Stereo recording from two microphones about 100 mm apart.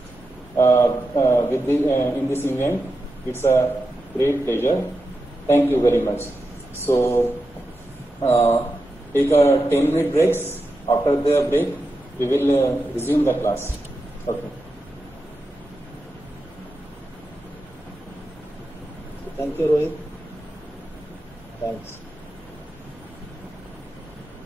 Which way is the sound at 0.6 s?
30° left (ahead or behind).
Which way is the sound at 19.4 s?
25° left (ahead or behind).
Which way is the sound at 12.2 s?
25° left (ahead or behind).